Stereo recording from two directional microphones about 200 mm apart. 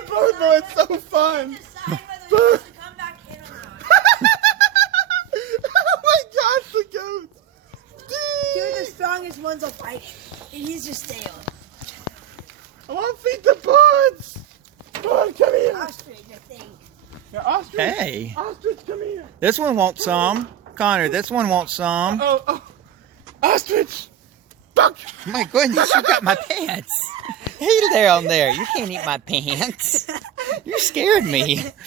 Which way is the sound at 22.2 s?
50° right (ahead or behind).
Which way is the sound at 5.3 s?
45° right (ahead or behind).